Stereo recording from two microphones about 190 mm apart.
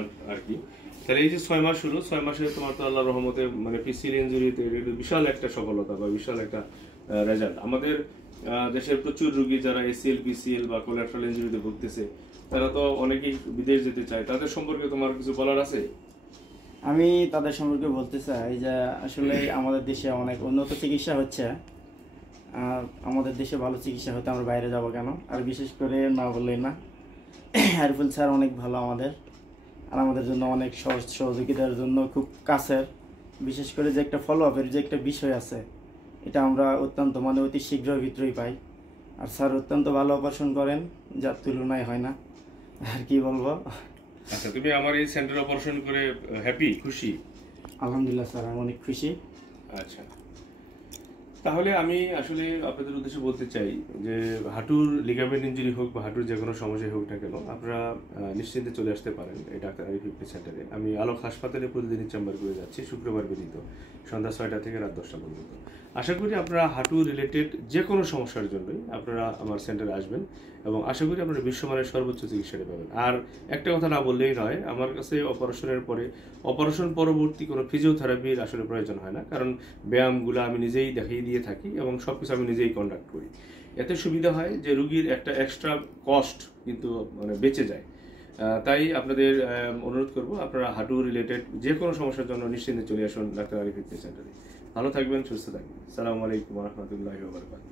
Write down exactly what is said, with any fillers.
আর কি। তাহলে এই যে ছয় মাস হলো, ছয় মাসে তোমার তো আল্লাহর রহমতে মানে পিসিএল ইনজুরিতে বিশাল একটা সফলতা বা বিশাল একটা রেজাল্ট। আমাদের দেশের প্রচুর রোগী যারা এসিএল পিসিএল বা কোলাটারাল ইনজুরিতে ভুগতেছে তারা তো অনেকেই বিদেশ যেতে চায়, তাদের সম্পর্কে তোমার কিছু বলার আছে? আমি তাদের সম্পর্কে বলতে চাই যে আসলে আমাদের দেশে অনেক উন্নত চিকিৎসা হচ্ছে, আর আমাদের দেশে ভালো চিকিৎসা হতে আমরা বাইরে যাব কেন? আর বিশেষ করে না বললেই না, আরিফুল স্যার অনেক ভালো আমাদের, আর আমাদের জন্য অনেক সহযোগিতার জন্য খুব কাছের। বিশেষ করে যে একটা ফলো আপের যে একটা বিষয় আছে এটা আমরা অত্যন্ত মানে অতি শীঘ্র ভিতরেই পাই। আর স্যার অত্যন্ত ভালো অপারেশন করেন, যার তুলনায় হয় না। আর কি বলবো। আচ্ছা, তুমি আমার এই সেন্টারে অপারেশন করে হ্যাপি, খুশি? আলহামদুলিল্লাহ স্যার, আমি অনেক খুশি। আচ্ছা, তাহলে আমি আসলে আপনাদের উদ্দেশ্যে বলতে চাই যে হাঁটুর লিগামেন্ট ইনজুরি হোক বা হাঁটুর যে কোনো সমস্যাই হোক না কেন, আপনারা নিশ্চিন্তে চলে আসতে পারেন এই ডাক্তার আরিফ ফিটনেস সেন্টারে। আমি আলোক হাসপাতালে প্রতিদিনই চেম্বার করে যাচ্ছি, শুক্রবার ব্যতীত সন্ধ্যা ছয়টা থেকে রাত দশটা পর্যন্ত। আশা করি আপনারা হাঁটু রিলেটেড যে কোনো সমস্যার জন্যই আপনারা আমার সেন্টারে আসবেন এবং আশা করি আপনারা বিশ্বমানের সর্বোচ্চ চিকিৎসাটা পাবেন। আর একটা কথা না বললেই নয়, আমার কাছে অপারেশনের পরে অপারেশন পরবর্তী কোনো ফিজিওথেরাপির আসলে প্রয়োজন হয় না, কারণ ব্যায়ামগুলো আমি নিজেই দেখিয়ে দিয়ে থাকি এবং সব কিছু আমি নিজেই কন্ডাক্ট করি। এতে সুবিধা হয় যে রুগীর একটা এক্সট্রা কস্ট কিন্তু মানে বেঁচে যায়। তাই আপনাদের অনুরোধ করব আপনারা হাঁটু রিলেটেড যে কোনো সমস্যার জন্য নিশ্চিন্তে চলে আসুন ডাক্তার আরিফ ফিটনেস সেন্টারে। ভালো থাকবেন, সুস্থ থাকবেন। আসসালামু আলাইকুম ওয়া রাহমাতুল্লাহি ওয়া বারাকাতুহু।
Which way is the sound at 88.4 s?
Centre (ahead or behind).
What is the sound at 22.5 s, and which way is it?
Speech, 5° left (ahead or behind).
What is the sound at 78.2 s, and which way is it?
Speech, 5° right (ahead or behind).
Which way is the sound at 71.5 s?
Centre (ahead or behind).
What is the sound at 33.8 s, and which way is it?
Speech, 5° left (ahead or behind).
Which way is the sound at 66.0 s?
5° right (ahead or behind).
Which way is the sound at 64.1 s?
5° left (ahead or behind).